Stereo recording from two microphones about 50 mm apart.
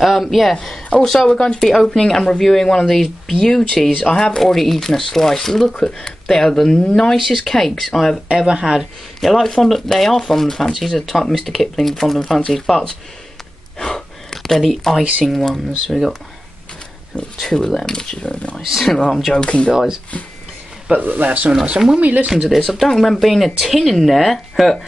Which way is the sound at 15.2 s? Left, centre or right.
Centre.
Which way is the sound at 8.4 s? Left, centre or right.
Centre.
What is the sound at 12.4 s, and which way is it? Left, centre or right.
Speech, centre.